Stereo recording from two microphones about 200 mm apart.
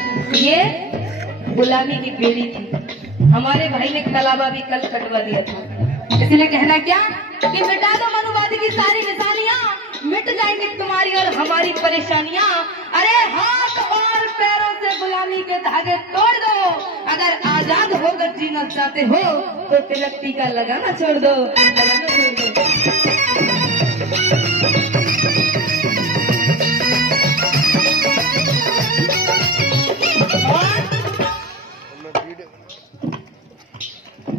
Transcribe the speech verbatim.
ये गुलामी की बेड़ी थी। हमारे भाई ने तलाबा भी कल कटवा दिया था। इसलिए कहना क्या कि मिटा दो मनुवाद की सारी निशानियां, मिट जाएंगी तुम्हारी और हमारी परेशानियां। अरे हाथ और पैरों से गुलामी के धागे तोड़ दो, अगर आजाद होकर जीना चाहते हो तो तिलक टीका लगाना छोड़ दो, लगाना छोड़ दो।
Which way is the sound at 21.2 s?
30° right (ahead or behind).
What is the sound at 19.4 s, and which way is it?
A woman's voice, 35° right (ahead or behind).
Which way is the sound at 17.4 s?
25° right (ahead or behind).